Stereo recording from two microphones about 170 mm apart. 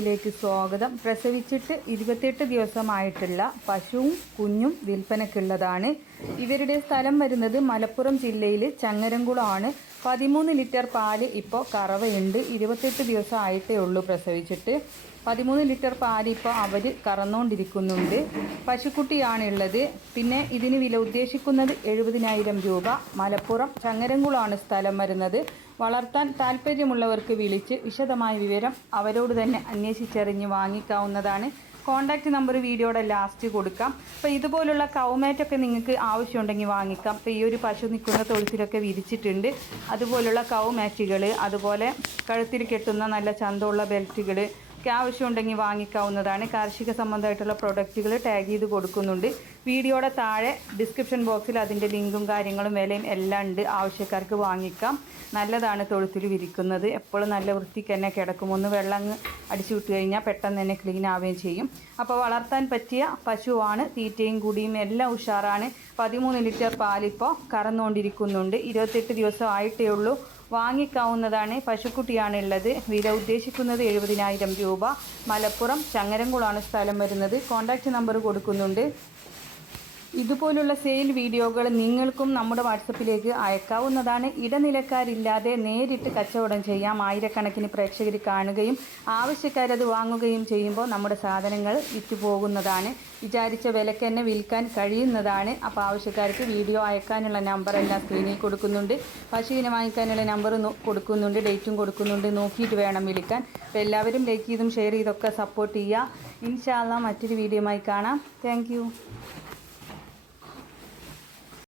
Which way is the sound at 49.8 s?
5° right (ahead or behind).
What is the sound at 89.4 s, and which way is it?
Speech, 15° right (ahead or behind).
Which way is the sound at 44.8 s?
10° right (ahead or behind).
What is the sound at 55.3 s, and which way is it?
Speech, 10° right (ahead or behind).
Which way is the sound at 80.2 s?
20° right (ahead or behind).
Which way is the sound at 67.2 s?
10° right (ahead or behind).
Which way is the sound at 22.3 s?
20° right (ahead or behind).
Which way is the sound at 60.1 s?
10° right (ahead or behind).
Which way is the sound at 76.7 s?
25° right (ahead or behind).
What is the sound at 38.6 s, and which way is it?
A woman's voice, 5° right (ahead or behind).